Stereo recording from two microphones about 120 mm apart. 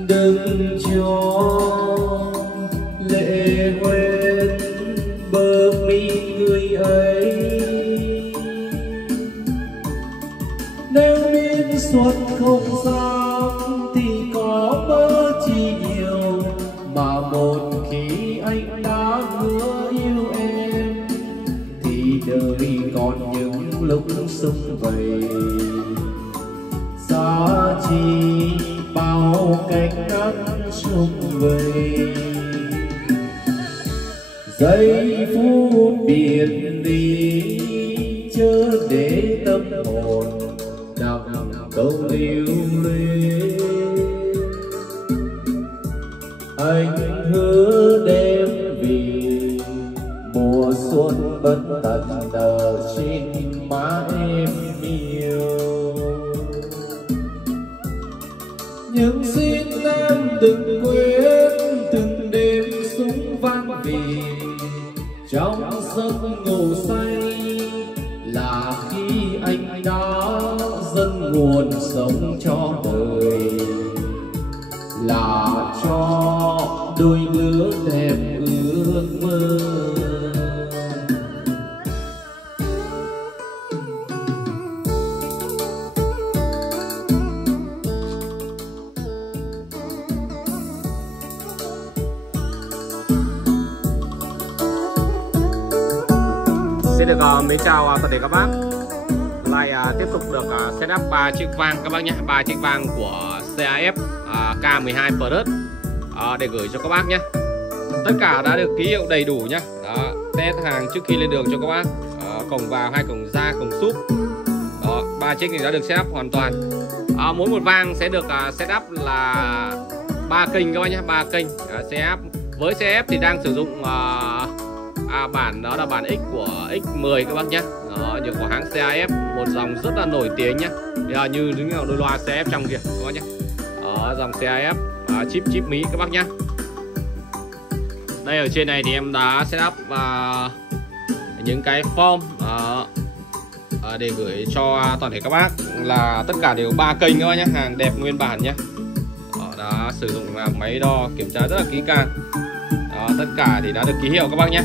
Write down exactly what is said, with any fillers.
đừng cho lệ quên bờ mi người ấy. Nếu biết xuân không dám thì có mơ chi nhiều, mà một khi anh đã hứa yêu em thì đời còn những lúc sum vầy. Giá trị bao cánh ngắt sum vầy, giây phút biệt ly chớ để tâm hồn nặng câu lưu luyến. Anh hứa đem vì mùa xuân bất tận nở xin má em yêu. Nhưng xin em đừng quên từng đêm súng vang vì trong giấc ngủ say là khi anh đã dâng nguồn sống cho đời, là cho đôi lứa đẹp ước mơ. Xin được uh, mến chào uh, toàn thể các bác. Hôm nay uh, tiếp tục được uh, setup ba chiếc vang các bác nhé, ba chiếc vang của xê a ép uh, K mười hai Plus uh, để gửi cho các bác nhé. Tất cả đã được ký hiệu đầy đủ nhé. Đó, test hàng trước khi lên đường cho các bác. Uh, cổng vào, hai cổng ra, cổng súp. Đó, ba chiếc này đã được setup hoàn toàn. Uh, mỗi một vang sẽ được uh, setup là ba kênh các bác nhé, ba kênh. Uh, xê ép với xê ép thì đang sử dụng uh, À, bản đó là bản X của X mười các bác nhé. Đó, những của hãng xê a ép, một dòng rất là nổi tiếng nhé. Bây như đứng vào đôi loa xê ép trong kìa các bác nhé. Đó, dòng xê a ép à, chip chip Mỹ các bác nhé. Đây ở trên này thì em đã setup uh, những cái form uh, uh, để gửi cho toàn thể các bác là tất cả đều ba kênh các bác nhé, hàng đẹp nguyên bản nhé. Đó, đã sử dụng uh, máy đo kiểm tra rất là kỹ càng. Đó, tất cả thì đã được ký hiệu các bác nhé.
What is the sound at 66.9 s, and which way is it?
Music, 5° left (ahead or behind).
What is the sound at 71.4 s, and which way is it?
Speech, 5° left (ahead or behind).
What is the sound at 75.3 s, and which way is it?
Music, centre (ahead or behind).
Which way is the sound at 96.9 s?
25° right (ahead or behind).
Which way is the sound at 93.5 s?
Centre (ahead or behind).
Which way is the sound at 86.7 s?
Centre (ahead or behind).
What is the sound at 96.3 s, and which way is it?
Music, centre (ahead or behind).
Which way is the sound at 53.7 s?
Centre (ahead or behind).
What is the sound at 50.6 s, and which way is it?
Music, 5° left (ahead or behind).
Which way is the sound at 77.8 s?
Centre (ahead or behind).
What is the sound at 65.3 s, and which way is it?
Music, 5° left (ahead or behind).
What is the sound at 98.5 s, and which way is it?
Music, 5° left (ahead or behind).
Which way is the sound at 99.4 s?
25° right (ahead or behind).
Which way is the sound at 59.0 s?
Centre (ahead or behind).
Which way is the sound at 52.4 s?
30° left (ahead or behind).